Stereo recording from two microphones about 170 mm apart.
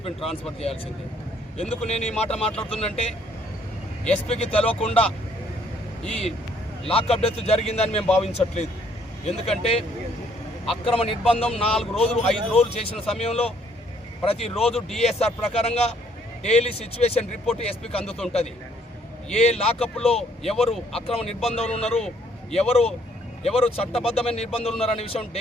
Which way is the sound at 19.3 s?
40° left (ahead or behind).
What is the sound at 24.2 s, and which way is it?
Speech, 35° left (ahead or behind).